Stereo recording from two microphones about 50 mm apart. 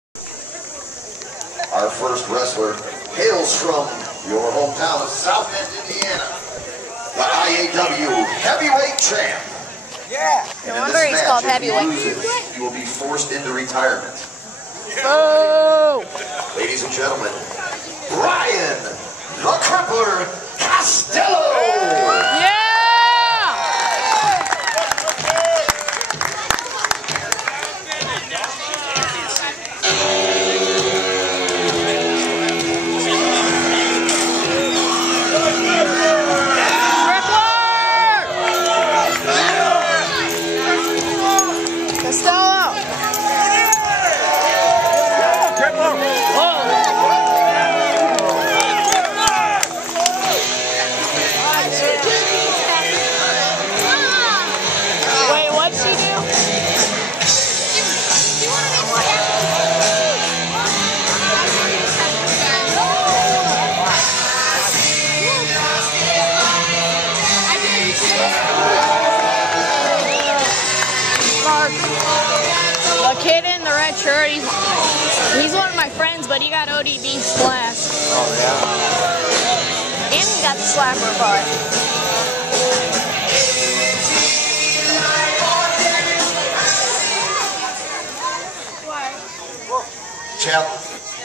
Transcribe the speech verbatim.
Our first wrestler hails from your hometown of South Bend, Indiana, the I A W heavyweight champ. Yeah. No wonder he's match, called heavyweight. Loses, he will be forced into retirement. Oh! Ladies and gentlemen, Brian the Crippler Costello. Yeah! The kid in the red shirt, he's, he's one of my friends, but he got O D B slapped. Oh, yeah? And he got the slapper butt. What? Champ.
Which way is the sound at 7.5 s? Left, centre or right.
Right.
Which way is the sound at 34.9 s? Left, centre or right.
Right.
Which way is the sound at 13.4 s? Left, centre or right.
Centre.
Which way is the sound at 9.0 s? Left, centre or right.
Right.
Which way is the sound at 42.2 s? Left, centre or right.
Right.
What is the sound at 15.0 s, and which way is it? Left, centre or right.
Speech, right.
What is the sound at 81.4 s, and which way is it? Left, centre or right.
Music, right.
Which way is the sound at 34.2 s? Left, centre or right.
Right.